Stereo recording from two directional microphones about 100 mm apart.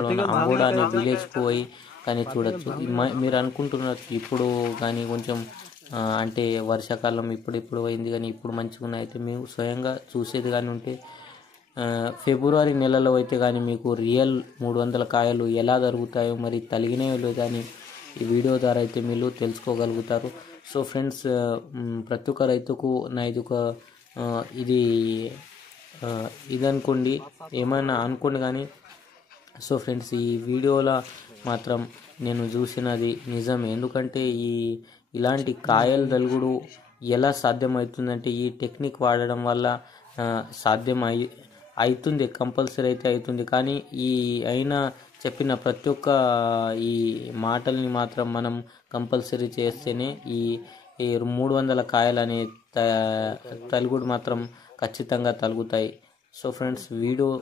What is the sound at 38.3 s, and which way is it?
Speech, 40° left (ahead or behind).